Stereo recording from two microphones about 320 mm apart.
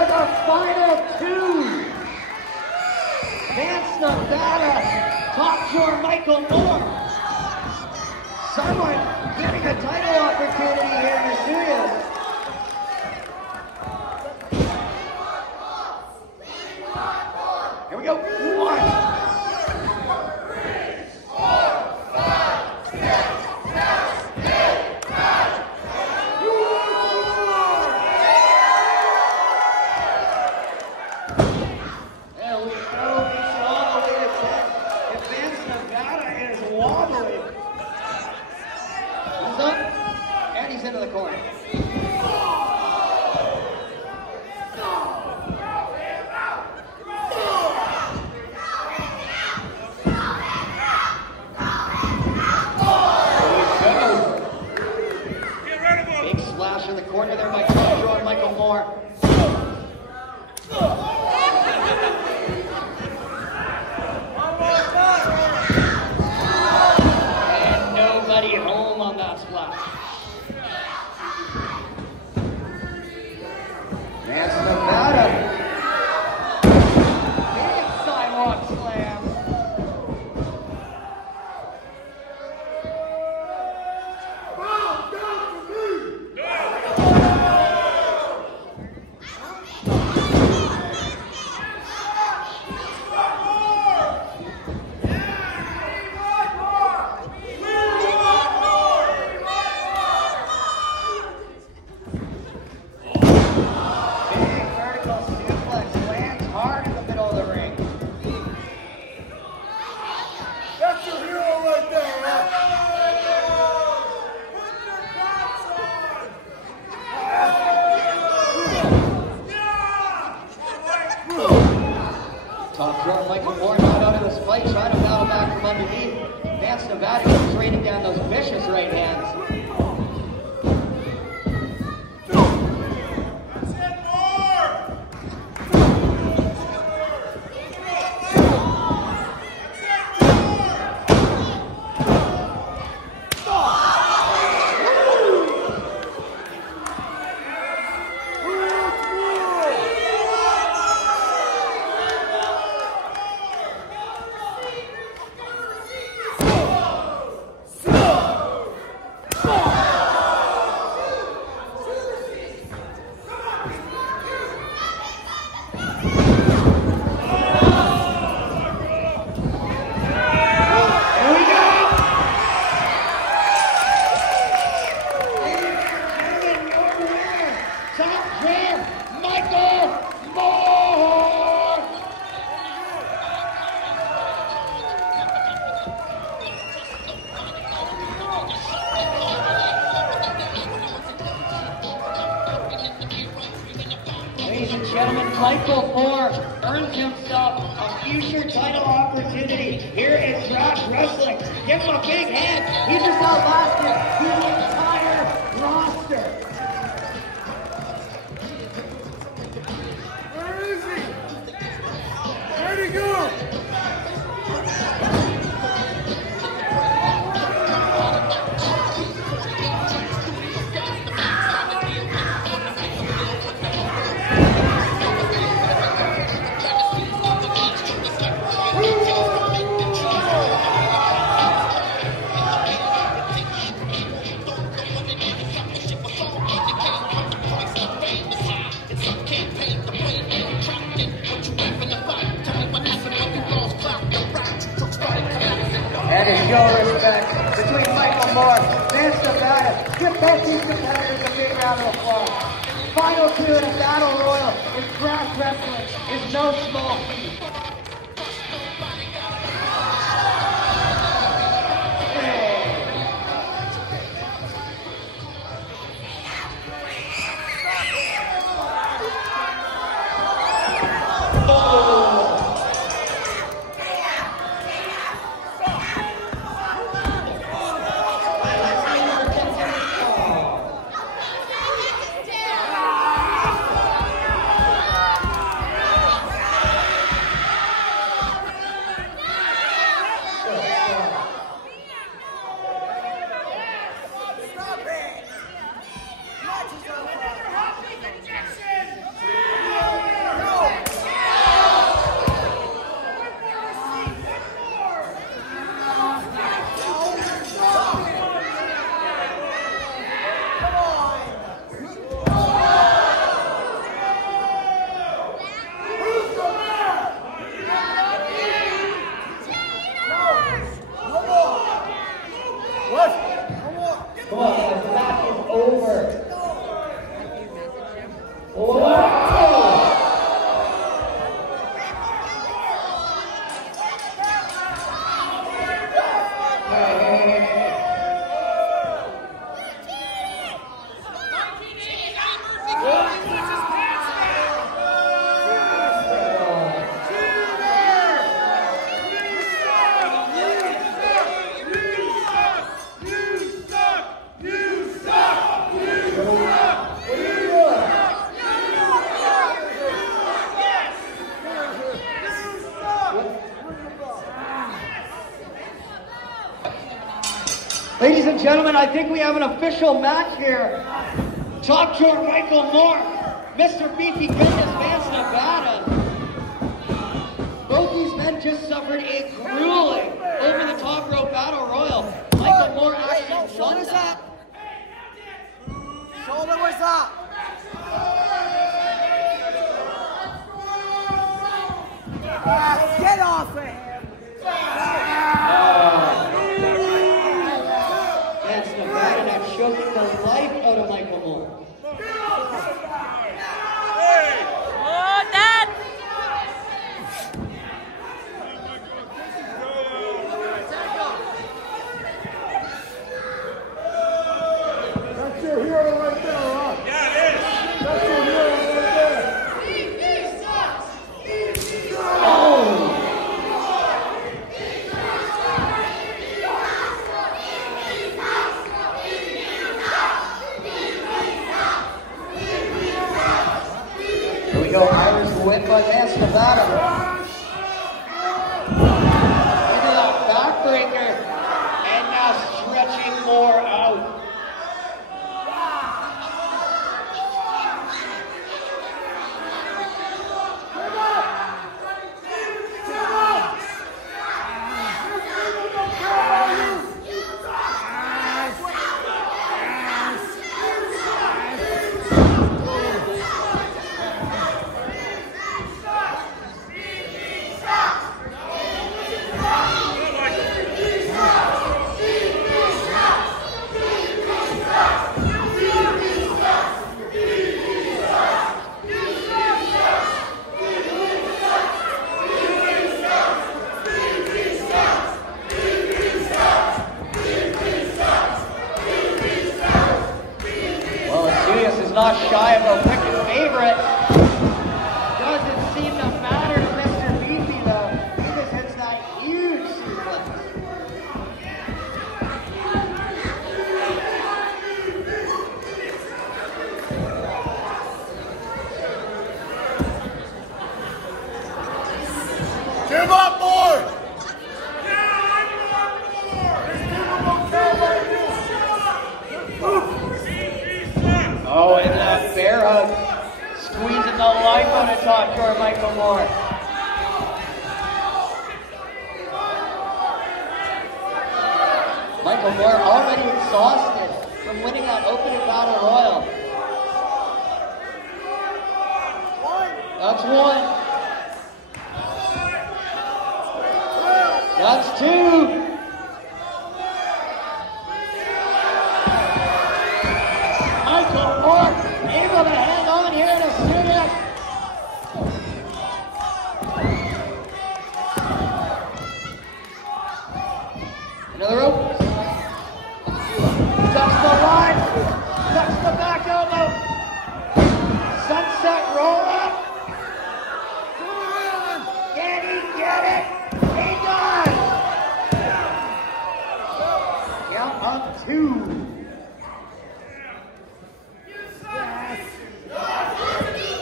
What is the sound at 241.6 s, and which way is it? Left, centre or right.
Music, centre.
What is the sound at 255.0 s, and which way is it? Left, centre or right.
Music, centre.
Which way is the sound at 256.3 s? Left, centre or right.
Centre.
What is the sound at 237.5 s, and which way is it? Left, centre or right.
Music, left.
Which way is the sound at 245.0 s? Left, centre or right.
Centre.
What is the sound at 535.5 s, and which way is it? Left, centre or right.
A man's voice, centre.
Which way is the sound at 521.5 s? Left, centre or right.
Centre.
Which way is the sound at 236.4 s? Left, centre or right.
Left.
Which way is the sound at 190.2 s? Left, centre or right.
Centre.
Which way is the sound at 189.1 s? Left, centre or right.
Centre.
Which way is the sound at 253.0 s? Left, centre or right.
Centre.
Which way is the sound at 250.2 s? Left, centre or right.
Centre.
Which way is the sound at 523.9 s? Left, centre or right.
Centre.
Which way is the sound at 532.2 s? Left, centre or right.
Centre.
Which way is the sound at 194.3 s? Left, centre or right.
Left.